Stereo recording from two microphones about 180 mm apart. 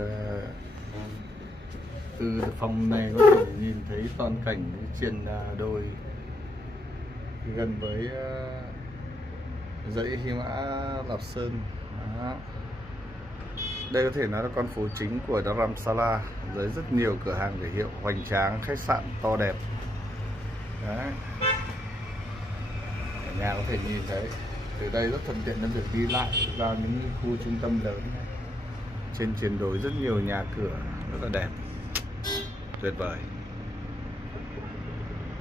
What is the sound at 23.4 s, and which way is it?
Speech, 15° right (ahead or behind).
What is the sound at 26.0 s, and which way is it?
Speech, 15° right (ahead or behind).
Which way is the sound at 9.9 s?
25° right (ahead or behind).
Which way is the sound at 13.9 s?
15° right (ahead or behind).